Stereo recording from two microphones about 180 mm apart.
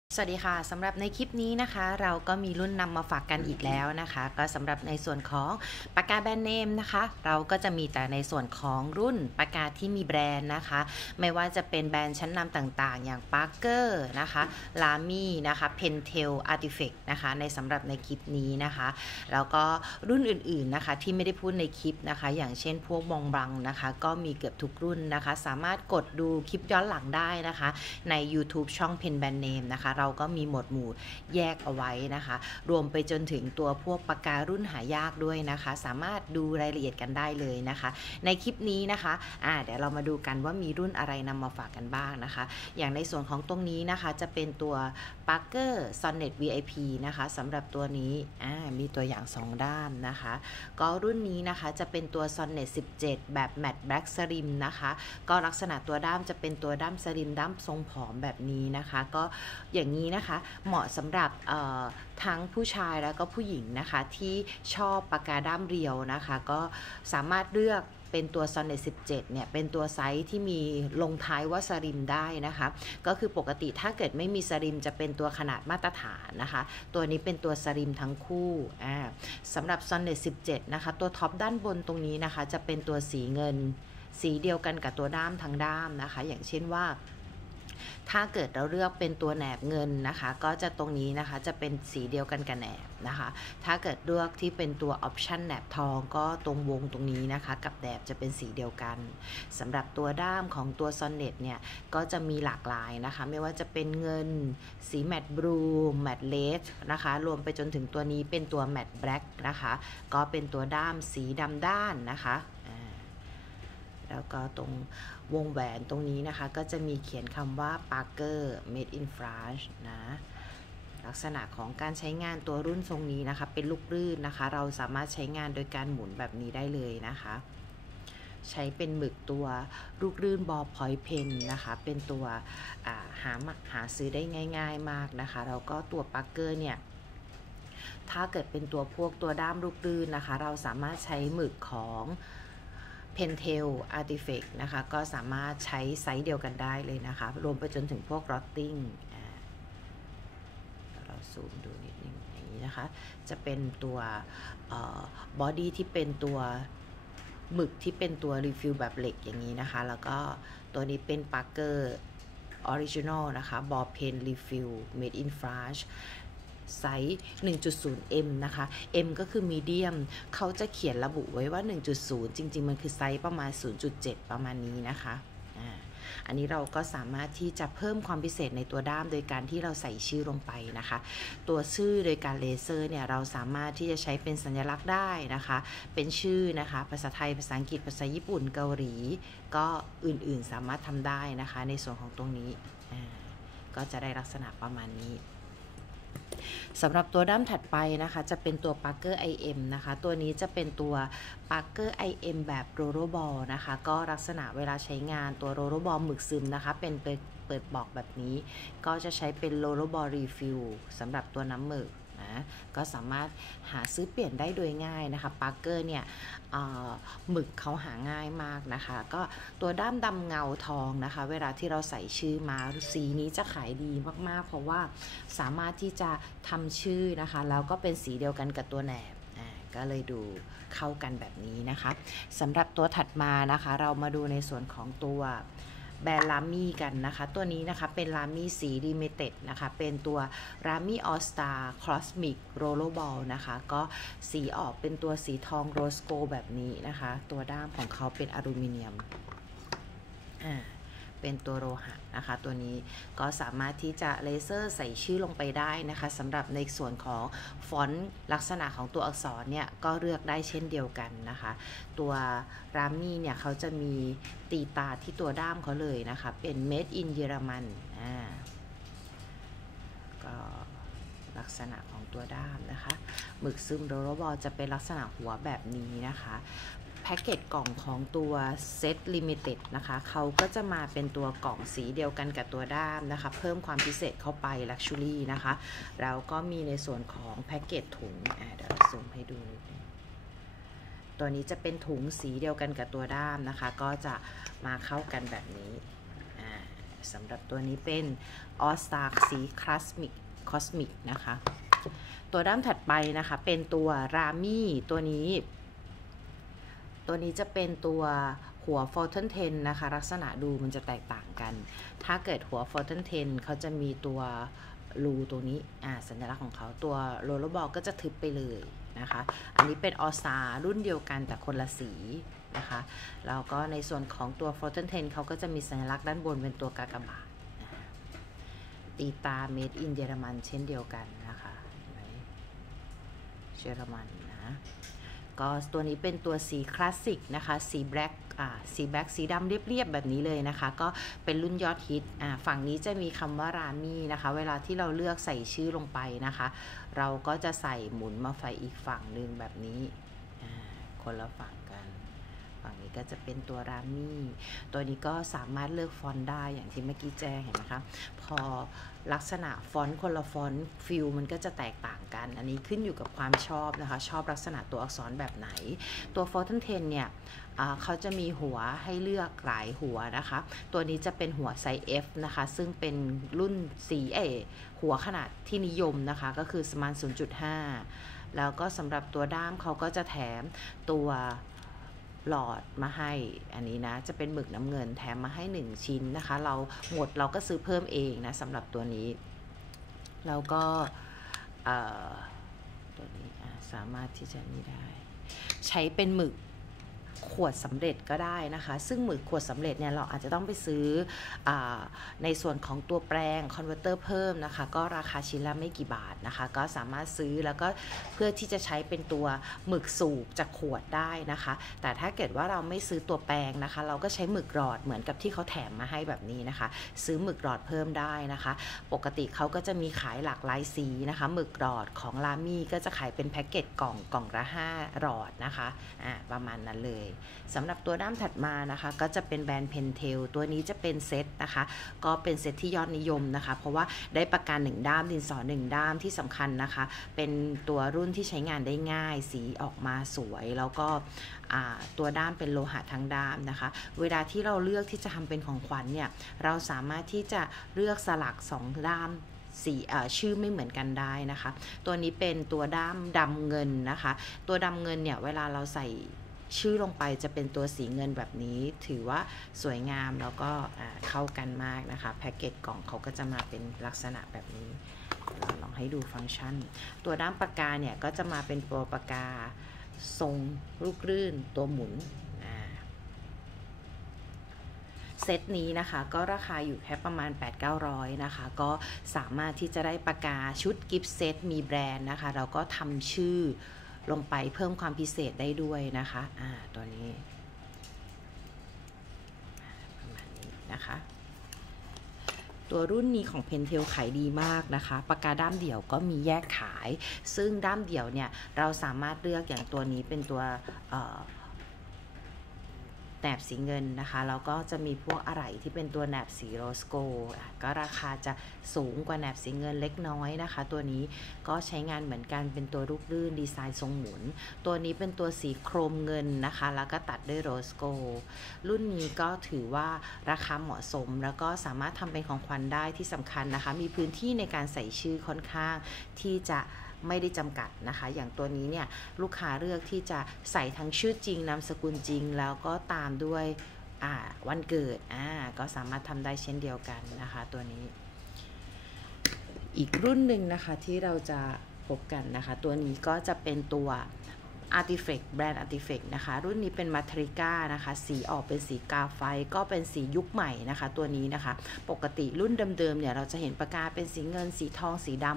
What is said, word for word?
สวัสดีค่ะสำหรับในคลิปนี้นะคะเราก็มีรุ่นนำมาฝากกันอีกแล้วนะคะก็สำหรับในส่วนของปากกาแบรนด์เนมนะคะเราก็จะมีแต่ในส่วนของรุ่นปากกาที่มีแบรนด์นะคะไม่ว่าจะเป็นแบรนด์ชั้นนำต่างๆอย่าง Parker นะคะลามี่นะคะ Pentel Artifact นะคะในสำหรับในคลิปนี้นะคะแล้วก็รุ่นอื่นๆนะคะที่ไม่ได้พูดในคลิปนะคะอย่างเช่นพวกมองบลังนะคะก็มีเกือบทุกรุ่นนะคะสามารถกดดูคลิปย้อนหลังได้นะคะใน YouTube ช่อง Pen Brand Name นะคะเราก็มีหมวดหมู่แยกเอาไว้นะคะรวมไปจนถึงตัวพวกปากการุ่นหายากด้วยนะคะสามารถดูรายละเอียดกันได้เลยนะคะในคลิปนี้นะคะอ่าเดี๋ยวเรามาดูกันว่ามีรุ่นอะไรนำมาฝากกันบ้างนะคะอย่างในส่วนของตรงนี้นะคะจะเป็นตัว Parker Sonnet วี ไอ พี นะคะสำหรับตัวนี้อ่ามีตัวอย่างสองด้านนะคะก็รุ่นนี้นะคะจะเป็นตัว Sonnet สิบเจ็ดแบบ Matte Black Slim นะคะก็ลักษณะตัวด้ามจะเป็นตัวด้ามสลิมด้ามทรงผอมแบบนี้นะคะก็อย่างนี้นะคะเหมาะสำหรับทั้งผู้ชายแล้วก็ผู้หญิงนะคะที่ชอบปากกาด้ามเรียวนะคะก็สามารถเลือกเป็นตัว Sonnet สิบเจ็ดเนี่ยเป็นตัวไซส์ที่มีลงท้ายว่าสลิมได้นะคะก็คือปกติถ้าเกิดไม่มีสลิมจะเป็นตัวขนาดมาตรฐานนะคะตัวนี้เป็นตัวสลิมทั้งคู่อ่าสำหรับ Sonnet สิบเจ็ดนะคะตัวท็อปด้านบนตรงนี้นะคะจะเป็นตัวสีเงินสีเดียวกันกับตัวด้ามทั้งด้ามนะคะอย่างเช่นว่าถ้าเกิดเราเลือกเป็นตัวแหนบเงินนะคะก็จะตรงนี้นะคะจะเป็นสีเดียวกันกับแหนบนะคะถ้าเกิดเลือกที่เป็นตัวออปชันแหนบทองก็ตรงวงตรงนี้นะคะกับแหนบจะเป็นสีเดียวกันสำหรับตัวด้ามของตัว Sonnet เนี่ยก็จะมีหลากหลายนะคะไม่ว่าจะเป็นเงินสีแมตต์บลูแมตต์เลดนะคะรวมไปจนถึงตัวนี้เป็นตัวแมตต์แบล็กนะคะก็เป็นตัวด้ามสีดำด้านนะคะแล้วก็ตรงวงแหวนตรงนี้นะคะก็จะมีเขียนคำว่า Parker Made in France นะลักษณะของการใช้งานตัวรุ่นทรงนี้นะคะเป็นลูกลื่นนะคะเราสามารถใช้งานโดยการหมุนแบบนี้ได้เลยนะคะใช้เป็นหมึกตัวลูกลื่นบอลพอยต์เพนนะคะเป็นตัวหาหาซื้อได้ง่ายๆมากนะคะแล้วก็ตัว Parker เนี่ยถ้าเกิดเป็นตัวพวกตัวด้ามลูกลื่นนะคะเราสามารถใช้หมึกของPentel Artifact นะคะก็สามารถใช้ไซส์เดียวกันได้เลยนะคะรวมไปจนถึงพวก Rotting เราซูมดูนิดนึงอย่างนี้นะคะจะเป็นตัวบอดี้ที่เป็นตัวหมึกที่เป็นตัวรีฟิลแบบเหล็กอย่างนี้นะคะแล้วก็ตัวนี้เป็น Parker Original นะคะบอลเพนรีฟิล Made in Franceไซส์ หนึ่งจุดศูนย์ เอ็ม นะคะ M ก็คือมีเดียมเขาจะเขียนระบุไว้ว่า หนึ่งจุดศูนย์ จริงๆมันคือไซส์ประมาณ ศูนย์จุดเจ็ด ประมาณนี้นะคะอ่าอันนี้เราก็สามารถที่จะเพิ่มความพิเศษในตัวด้ามโดยการที่เราใส่ชื่อลงไปนะคะตัวชื่อโดยการเลเซอร์เนี่ยเราสามารถที่จะใช้เป็นสัญลักษณ์ได้นะคะเป็นชื่อนะคะภาษาไทยภาษาอังกฤษภาษาญี่ปุ่นเกาหลีก็อื่นๆสามารถทำได้นะคะในส่วนของตรงนี้อ่าก็จะได้ลักษณะประมาณนี้สำหรับตัวด้ามถัดไปนะคะจะเป็นตัว Parker ไอ เอ็ม นะคะตัวนี้จะเป็นตัว Parker ไอ เอ็ม แบบ Roller Ball นะคะก็ลักษณะเวลาใช้งานตัว Roller Ball หมึกซึมนะคะเป็นเปิดบอกแบบนี้ก็จะใช้เป็น Roller Ball Refill สำหรับตัวน้ำหมึกนะก็สามารถหาซื้อเปลี่ยนได้โดยง่ายนะคะ Parker เนี่ยหมึกเขาหาง่ายมากนะคะก็ตัวด้ามดำเงาทองนะคะเวลาที่เราใส่ชื่อมาสีนี้จะขายดีมากๆเพราะว่าสามารถที่จะทำชื่อนะคะแล้วก็เป็นสีเดียวกันกับตัวแหนบก็เลยดูเข้ากันแบบนี้นะคะสำหรับตัวถัดมานะคะเรามาดูในส่วนของตัวแบรนด์ลามี่กันนะคะตัวนี้นะคะเป็นลามี่สีลิมิเต็ดนะคะเป็นตัวลามี่ออสตาคอสมิกโรลเลอร์บอลนะคะก็สีออกเป็นตัวสีทองโรสโกแบบนี้นะคะตัวด้ามของเขาเป็นอลูมิเนียมอ่าเป็นตัวโลหะนะคะตัวนี้ก็สามารถที่จะเลเซอร์ใส่ชื่อลงไปได้นะคะสำหรับในส่วนของฟอนต์ลักษณะของตัวอักษรเนี่ยก็เลือกได้เช่นเดียวกันนะคะตัวรามี่เนี่ยเขาจะมีตีตาที่ตัวด้ามเขาเลยนะคะเป็น Made in เยอรมันอ่าก็ลักษณะของตัวด้ามนะคะหมึกซึมโรลเลอร์บอลจะเป็นลักษณะหัวแบบนี้นะคะแพ็กเกจกล่องของตัวเซตลิมิเต็ดนะคะเขาก็จะมาเป็นตัวกล่องสีเดียวกันกับตัวด้ามนะคะเพิ่มความพิเศษเข้าไป Luxury นะคะแล้วก็มีในส่วนของแพ็กเกจถุงเดี๋ยวซูมให้ดูนิดนึง ตัวนี้จะเป็นถุงสีเดียวกันกับตัวด้ามนะคะก็จะมาเข้ากันแบบนี้สำหรับตัวนี้เป็น All Star สีคลาสมิกคอสมิกนะคะตัวด้ามถัดไปนะคะเป็นตัวรามี่ตัวนี้ตัวนี้จะเป็นตัวหัว Fountain เทนนะคะลักษณะดูมันจะแตกต่างกันถ้าเกิดหัว Fountain เทนเขาจะมีตัวรูตัวนี้อ่าสัญลักษณ์ของเขาตัวโรลเลอร์บอลก็จะทึบไปเลยนะคะอันนี้เป็น All Star รุ่นเดียวกันแต่คนละสีนะคะแล้วก็ในส่วนของตัว Fountain เทนเขาก็จะมีสัญลักษณ์ด้านบนเป็นตัวกากบาทตีตา Made in เยอรมันเช่นเดียวกันนะคะเยอรมันนะก็ตัวนี้เป็นตัวสีคลาสสิกนะคะสีแบล็กอ่าสีแบล็กสีดำเรียบๆแบบนี้เลยนะคะก็เป็นรุ่นยอดฮิตอ่าฝั่งนี้จะมีคำว่ารามี่นะคะเวลาที่เราเลือกใส่ชื่อลงไปนะคะเราก็จะใส่หมุนมาไฟอีกฝั่งหนึ่งแบบนี้อ่าคนละฝั่งกันฝั่งนี้ก็จะเป็นตัวรามี่ตัวนี้ก็สามารถเลือกฟอนต์ได้อย่างที่เมื่อกี้แจ้งเห็นไหมคะพอลักษณะฟอนต์คนละฟอนต์ฟิลมันก็จะแตกต่างกันอันนี้ขึ้นอยู่กับความชอบนะคะชอบลักษณะตัวอักษรแบบไหนตัว Fountain เทนเนี่ยเขาจะมีหัวให้เลือกหลายหัวนะคะตัวนี้จะเป็นหัวไซส์ F นะคะซึ่งเป็นรุ่นสีเอหัวขนาดที่นิยมนะคะก็คือประมาณ ศูนย์จุดห้า แล้วก็สำหรับตัวด้ามเขาก็จะแถมตัวหลอดมาให้อันนี้นะจะเป็นหมึกน้ำเงินแถมมาให้หนึ่งชิ้นนะคะเราหมดเราก็ซื้อเพิ่มเองนะสำหรับตัวนี้แล้วก็ตัวนี้สามารถที่จะนี่ได้ใช้เป็นหมึกขวดสำเร็จก็ได้นะคะซึ่งหมึกขวดสำเร็จเนี่ยเราอาจจะต้องไปซื้ออในส่วนของตัวแปลงคอนเวอร์เตอร์เพิ่มนะคะก็ราคาชิ้นละไม่กี่บาทนะคะก็สามารถซื้อแล้วก็เพื่อที่จะใช้เป็นตัวหมึกสูบจากขวดได้นะคะแต่ถ้าเกิดว่าเราไม่ซื้อตัวแปลงนะคะเราก็ใช้หมึกหลอดเหมือนกับที่เขาแถมมาให้แบบนี้นะคะซื้อหมึกหลอดเพิ่มได้นะคะปกติเขาก็จะมีขายหลากหลายสีนะคะหมึกหลอดของรามี่ก็จะขายเป็นแพ็กเกจกล่องกล่องละห้าหลอดนะคะอ่าประมาณนั้นเลยสำหรับตัวด้ามถัดมานะคะก็จะเป็นแบรนด์เพนเทลตัวนี้จะเป็นเซตนะคะก็เป็นเซตที่ยอดนิยมนะคะเพราะว่าได้ประกันหนึ่งด้ามดินสอหนึ่งด้ามที่สำคัญนะคะเป็นตัวรุ่นที่ใช้งานได้ง่ายสีออกมาสวยแล้วก็ตัวด้ามเป็นโลหะทั้งด้ามนะคะเวลาที่เราเลือกที่จะทำเป็นของขวัญเนี่ยเราสามารถที่จะเลือกสลักสองด้ามสีชื่อไม่เหมือนกันได้นะคะตัวนี้เป็นตัวด้ามดำเงินนะคะตัวดำเงินเนี่ยเวลาเราใส่ชื่อลงไปจะเป็นตัวสีเงินแบบนี้ถือว่าสวยงามแล้วก็เข้ากันมากนะคะแพ็กเกจกล่องเขาก็จะมาเป็นลักษณะแบบนี้ลองให้ดูฟังก์ชันตัวด้ามปากกาเนี่ยก็จะมาเป็นตัวปากกาทรงลูกลื่นตัวหมุนเซตนี้นะคะก็ราคาอยู่แค่ประมาณ แปดถึงเก้าร้อย นะคะก็สามารถที่จะได้ปากกาชุดกิฟต์เซตมีแบรนด์นะคะแล้วก็ทำชื่อลงไปเพิ่มความพิเศษได้ด้วยนะคะอ่าตัวนี้ประมาณนี้นะคะตัวรุ่นนี้ของเพนเทลขายดีมากนะคะปากกาด้ามเดี่ยวก็มีแยกขายซึ่งด้ามเดี่ยวเนี่ยเราสามารถเลือกอย่างตัวนี้เป็นตัวแหนบสีเงินนะคะแล้วก็จะมีพวกอะไหล่ที่เป็นตัวแหนบสีโรสโกก็ราคาจะสูงกว่าแหนบสีเงินเล็กน้อยนะคะตัวนี้ก็ใช้งานเหมือนกันเป็นตัวลูกลื่นดีไซน์ทรงหมุนตัวนี้เป็นตัวสีโครมเงินนะคะแล้วก็ตัดด้วยโรสโกรุ่นนี้ก็ถือว่าราคาเหมาะสมแล้วก็สามารถทำเป็นของขวัญได้ที่สำคัญนะคะมีพื้นที่ในการใส่ชื่อค่อนข้างที่จะไม่ได้จำกัดนะคะอย่างตัวนี้เนี่ยลูกค้าเลือกที่จะใส่ทั้งชื่อจริงนามสกุลจริงแล้วก็ตามด้วยวันเกิดอ่าก็สามารถทำได้เช่นเดียวกันนะคะตัวนี้อีกรุ่นหนึ่งนะคะที่เราจะพบกันนะคะตัวนี้ก็จะเป็นตัว Artifact แบรนด์ Artifact นะคะรุ่นนี้เป็น Matrica นะคะสีออกเป็นสีกาไฟก็เป็นสียุคใหม่นะคะตัวนี้นะคะปกติรุ่นเดิมๆเนี่ยเราจะเห็นปากกาเป็นสีเงินสีทองสีดำ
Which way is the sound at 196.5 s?
40° left (ahead or behind).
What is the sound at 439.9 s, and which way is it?
Speech, 5° left (ahead or behind).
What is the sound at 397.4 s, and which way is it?
A woman's voice, 10° left (ahead or behind).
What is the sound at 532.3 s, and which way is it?
A woman's voice, 5° left (ahead or behind).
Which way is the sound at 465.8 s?
10° left (ahead or behind).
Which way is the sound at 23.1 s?
Centre (ahead or behind).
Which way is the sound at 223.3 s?
20° left (ahead or behind).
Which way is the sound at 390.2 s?
25° left (ahead or behind).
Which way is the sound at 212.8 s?
20° left (ahead or behind).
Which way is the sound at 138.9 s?
15° left (ahead or behind).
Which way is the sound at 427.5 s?
5° left (ahead or behind).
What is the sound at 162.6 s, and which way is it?
A woman's voice, centre (ahead or behind).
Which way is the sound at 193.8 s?
5° left (ahead or behind).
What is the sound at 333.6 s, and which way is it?
A woman's voice, 15° left (ahead or behind).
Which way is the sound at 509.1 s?
5° left (ahead or behind).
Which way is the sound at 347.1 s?
5° left (ahead or behind).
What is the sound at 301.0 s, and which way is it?
Speech, 20° left (ahead or behind).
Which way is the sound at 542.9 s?
10° left (ahead or behind).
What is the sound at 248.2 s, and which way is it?
Speech, 20° left (ahead or behind).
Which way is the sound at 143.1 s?
Centre (ahead or behind).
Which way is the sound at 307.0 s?
25° left (ahead or behind).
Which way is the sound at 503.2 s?
5° left (ahead or behind).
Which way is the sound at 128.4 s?
5° left (ahead or behind).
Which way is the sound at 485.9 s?
5° left (ahead or behind).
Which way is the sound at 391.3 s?
5° left (ahead or behind).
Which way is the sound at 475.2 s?
10° left (ahead or behind).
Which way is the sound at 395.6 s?
35° left (ahead or behind).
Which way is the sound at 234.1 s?
15° left (ahead or behind).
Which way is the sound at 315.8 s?
Centre (ahead or behind).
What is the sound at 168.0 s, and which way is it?
A woman's voice, 10° left (ahead or behind).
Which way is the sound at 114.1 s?
5° left (ahead or behind).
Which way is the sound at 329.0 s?
5° left (ahead or behind).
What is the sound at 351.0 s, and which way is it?
Speech, 5° left (ahead or behind).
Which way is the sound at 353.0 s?
5° left (ahead or behind).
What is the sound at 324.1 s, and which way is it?
A woman's voice, 5° left (ahead or behind).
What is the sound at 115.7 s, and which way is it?
Speech, 5° left (ahead or behind).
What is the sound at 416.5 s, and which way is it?
A woman's voice, centre (ahead or behind).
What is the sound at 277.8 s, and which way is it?
Speech, 20° left (ahead or behind).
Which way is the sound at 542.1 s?
30° left (ahead or behind).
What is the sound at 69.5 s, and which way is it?
A woman's voice, 5° left (ahead or behind).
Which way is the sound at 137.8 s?
10° left (ahead or behind).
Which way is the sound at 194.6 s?
15° left (ahead or behind).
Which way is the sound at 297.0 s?
5° left (ahead or behind).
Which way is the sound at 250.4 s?
10° left (ahead or behind).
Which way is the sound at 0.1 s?
Centre (ahead or behind).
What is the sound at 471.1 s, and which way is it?
A woman's voice, centre (ahead or behind).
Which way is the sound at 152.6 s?
5° left (ahead or behind).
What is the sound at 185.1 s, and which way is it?
Speech, 5° left (ahead or behind).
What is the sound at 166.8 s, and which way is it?
Speech, 25° left (ahead or behind).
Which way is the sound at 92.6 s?
5° left (ahead or behind).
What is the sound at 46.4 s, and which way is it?
A woman's voice, 5° left (ahead or behind).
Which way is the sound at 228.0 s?
5° left (ahead or behind).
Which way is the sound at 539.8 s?
30° left (ahead or behind).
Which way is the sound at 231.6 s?
35° left (ahead or behind).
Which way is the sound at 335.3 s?
10° left (ahead or behind).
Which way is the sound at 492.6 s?
30° left (ahead or behind).